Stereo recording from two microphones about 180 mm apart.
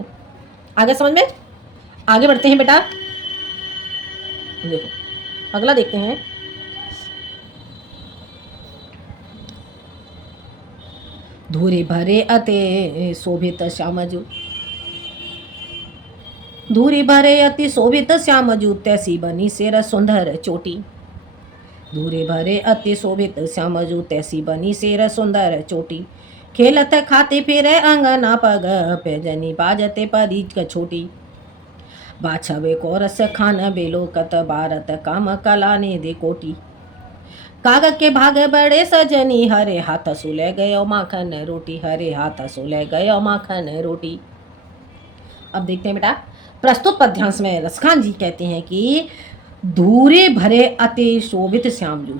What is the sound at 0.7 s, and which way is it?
Speech, 35° right (ahead or behind).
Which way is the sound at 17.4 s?
45° right (ahead or behind).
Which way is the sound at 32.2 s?
45° right (ahead or behind).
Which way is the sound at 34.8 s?
40° right (ahead or behind).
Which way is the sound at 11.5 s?
50° right (ahead or behind).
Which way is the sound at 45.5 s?
45° right (ahead or behind).